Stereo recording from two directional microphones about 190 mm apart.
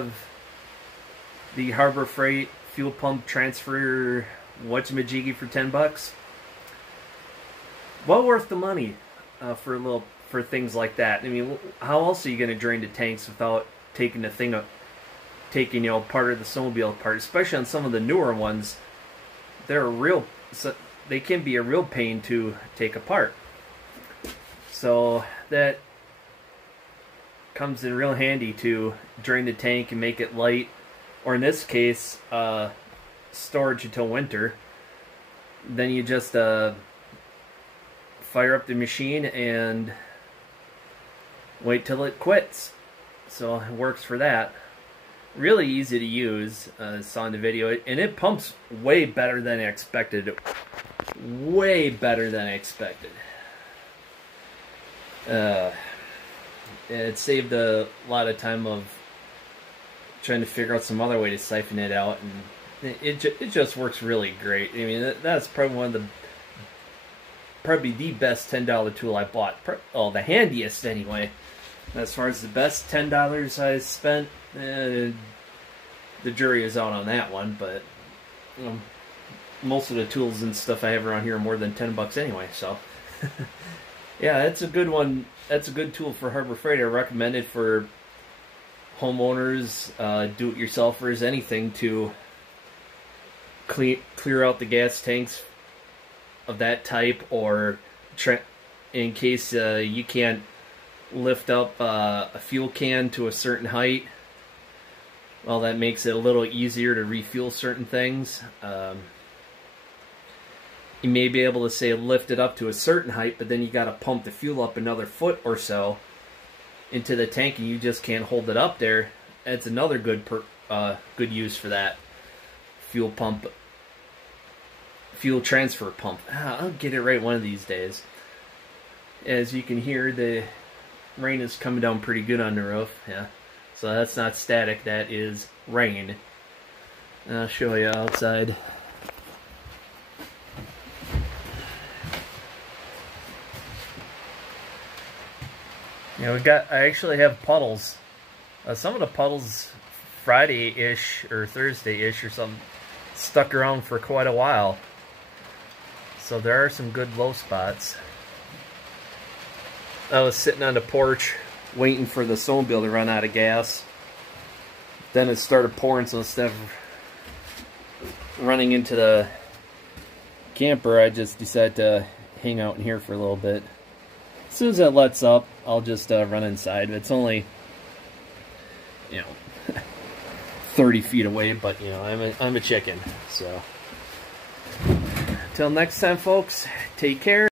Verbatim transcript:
the Harbor Freight fuel pump transfer whatchamajiggy for ten bucks. Well worth the money uh, for a little for things like that. I mean, how else are you going to drain the tanks without taking the thing up, taking, you know, part of the snowmobile apart? Especially on some of the newer ones, they're a real, they can be a real pain to take apart. So that comes in real handy to drain the tank and make it light, or in this case, uh, storage until winter. Then you just uh, fire up the machine and wait till it quits. So it works for that. Really easy to use, uh, I saw in the video, and it pumps way better than I expected. Way better than I expected. Uh, it saved a lot of time of trying to figure out some other way to siphon it out, and it it, it just works really great. I mean, that, that's probably one of the probably the best ten dollar tool I bought. Oh, the handiest anyway. As far as the best ten dollars I spent, eh, the jury is out on that one, but you know, most of the tools and stuff I have around here are more than ten bucks anyway, so yeah, that's a good one. That's a good tool for Harbor Freight. I recommend it for homeowners, uh, do-it-yourselfers, anything to clean, clear out the gas tanks of that type, or tra in case uh, you can't lift up uh, a fuel can to a certain height. Well, that makes it a little easier to refuel certain things. Um, you may be able to, say, lift it up to a certain height, but then you got to pump the fuel up another foot or so into the tank, and you just can't hold it up there. That's another good per, uh, good use for that fuel pump, fuel transfer pump. Ah, I'll get it right one of these days. As you can hear, the rain is coming down pretty good on the roof. Yeah, so that's not static, that is rain. And I'll show you outside. Yeah, we got. I actually have puddles. Uh, some of the puddles, Friday-ish or Thursday-ish or something, stuck around for quite a while. So there are some good low spots. I was sitting on the porch waiting for the snowmobile to run out of gas. Then it started pouring, so instead of running into the camper, I just decided to hang out in here for a little bit. As soon as it lets up, I'll just uh, run inside. It's only, you know, thirty feet away, but, you know, I'm a, I'm a chicken. So, until next time, folks, take care.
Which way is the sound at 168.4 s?
10° left (ahead or behind).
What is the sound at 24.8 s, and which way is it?
Speech, 5° left (ahead or behind).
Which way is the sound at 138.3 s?
30° left (ahead or behind).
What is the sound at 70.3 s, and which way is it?
Speech, 5° left (ahead or behind).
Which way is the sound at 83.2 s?
15° left (ahead or behind).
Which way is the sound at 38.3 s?
5° left (ahead or behind).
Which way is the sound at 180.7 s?
10° left (ahead or behind).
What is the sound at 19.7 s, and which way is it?
Speech, centre (ahead or behind).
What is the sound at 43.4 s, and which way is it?
Speech, 5° left (ahead or behind).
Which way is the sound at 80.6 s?
10° left (ahead or behind).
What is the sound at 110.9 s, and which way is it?
Speech, 5° left (ahead or behind).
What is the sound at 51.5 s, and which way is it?
Speech, 10° left (ahead or behind).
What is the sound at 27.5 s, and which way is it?
Speech, 5° left (ahead or behind).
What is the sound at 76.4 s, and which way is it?
Speech, 10° left (ahead or behind).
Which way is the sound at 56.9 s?
10° left (ahead or behind).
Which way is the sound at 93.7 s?
10° left (ahead or behind).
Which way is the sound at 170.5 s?
10° left (ahead or behind).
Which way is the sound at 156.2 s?
10° left (ahead or behind).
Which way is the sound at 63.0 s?
10° left (ahead or behind).